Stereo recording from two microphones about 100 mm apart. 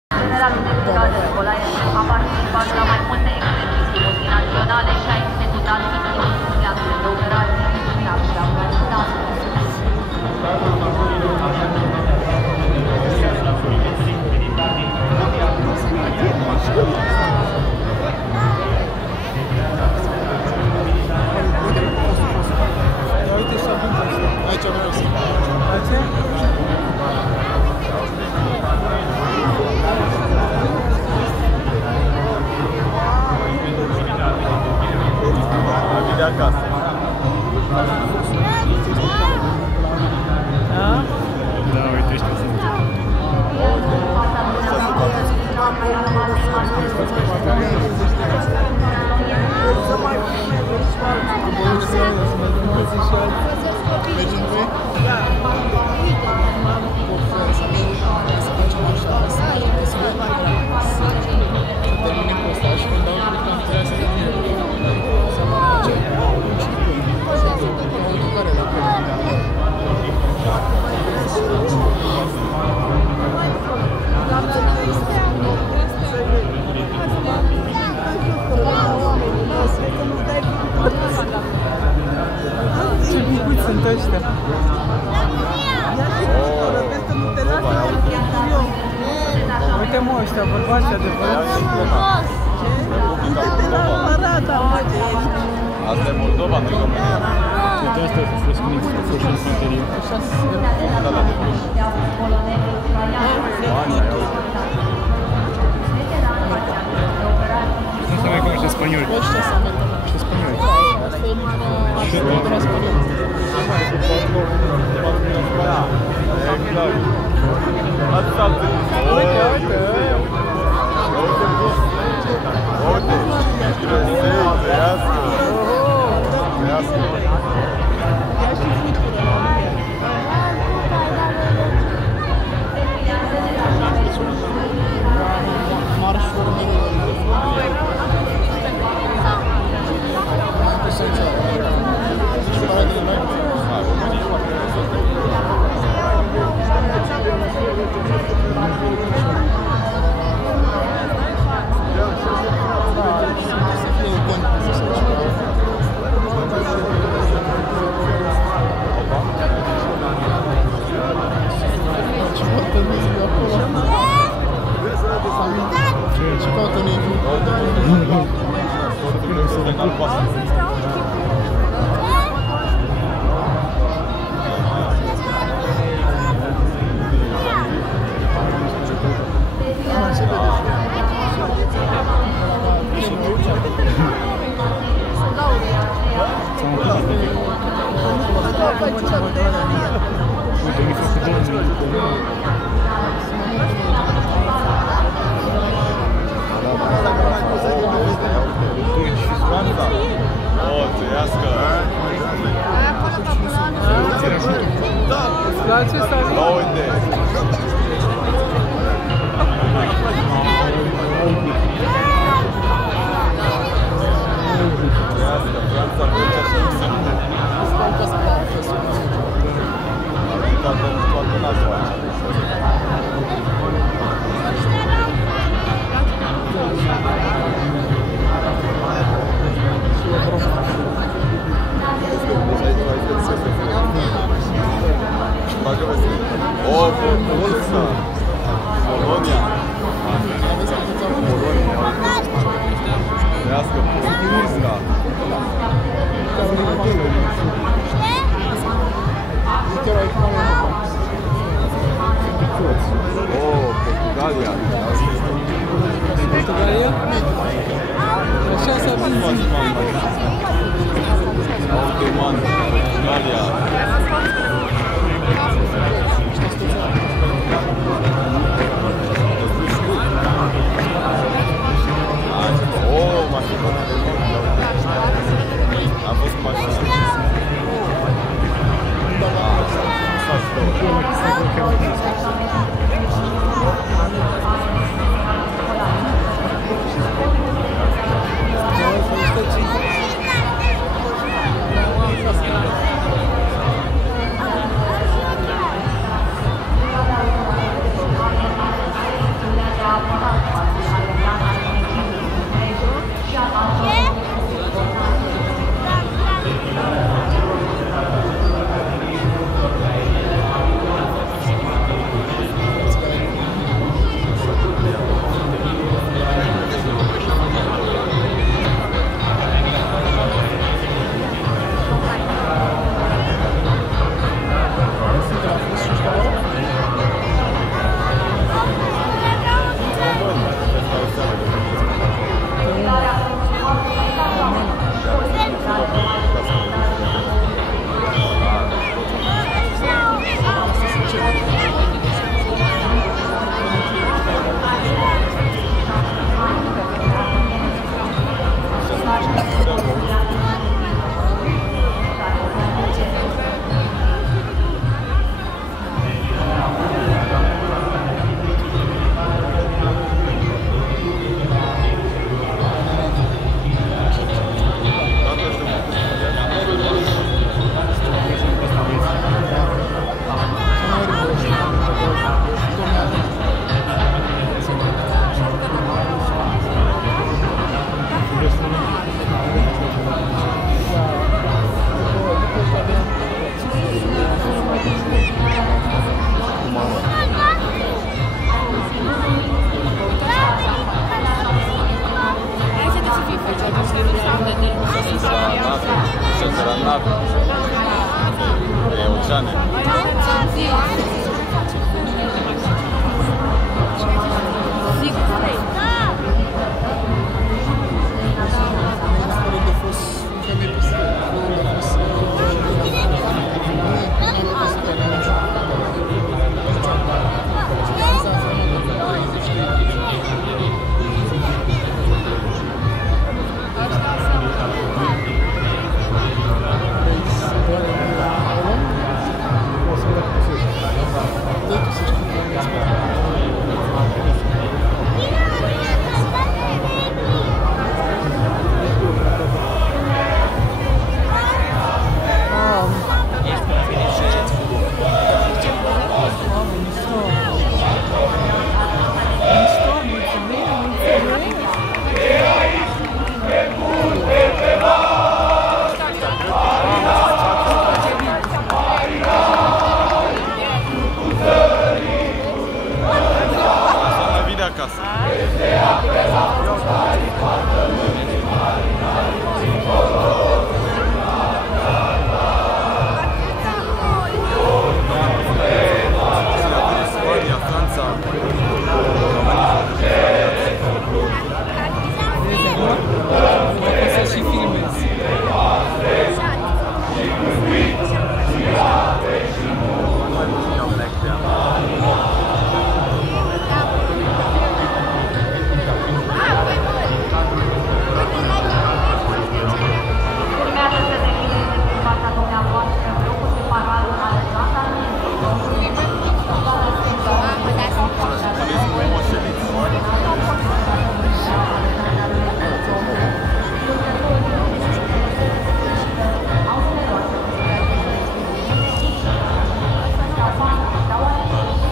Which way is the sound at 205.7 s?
30° left (ahead or behind).